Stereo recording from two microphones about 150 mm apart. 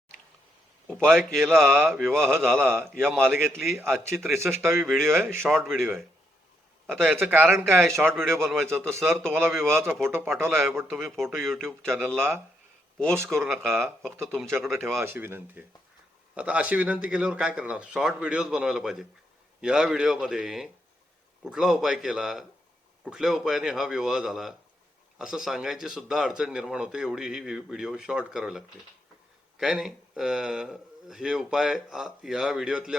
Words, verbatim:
उपाय केला विवाह झाला या मालिकेतली आजची त्रेसष्टावी व्हिडिओ आहे, शॉर्ट व्हिडिओ आहे. आता याचं कारण काय आहे शॉर्ट व्हिडिओ बनवायचं? तर सर तुम्हाला विवाहाचा फोटो पाठवला आहे, पण तुम्ही फोटो युट्यूब चॅनलला पोस्ट करू नका, फक्त तुमच्याकडे ठेवा अशी विनंती आहे. आता अशी विनंती केल्यावर काय करणार? शॉर्ट व्हिडिओज बनवायला पाहिजे. या व्हिडिओमध्ये कुठला उपाय केला, कुठल्या उपायाने हा विवाह झाला असं सांगायची सुद्धा अडचण निर्माण होते. एवढी ही व्हिडिओ शॉर्ट करावी लागते. काही नाही, हे उपाय या व्हिडिओतल्या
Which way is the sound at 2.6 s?
15° right (ahead or behind).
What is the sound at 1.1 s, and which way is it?
Speech, centre (ahead or behind).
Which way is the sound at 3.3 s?
15° right (ahead or behind).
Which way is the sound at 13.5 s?
Centre (ahead or behind).